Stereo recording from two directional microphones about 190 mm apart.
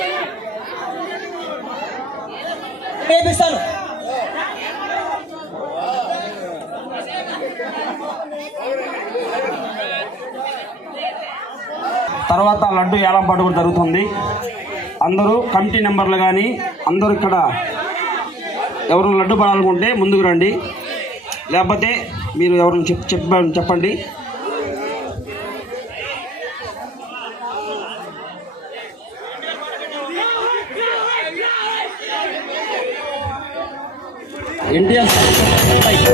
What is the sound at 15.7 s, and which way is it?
A man's voice, 35° left (ahead or behind).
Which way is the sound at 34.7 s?
60° left (ahead or behind).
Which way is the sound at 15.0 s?
20° left (ahead or behind).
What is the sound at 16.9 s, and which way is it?
A man's voice, 20° left (ahead or behind).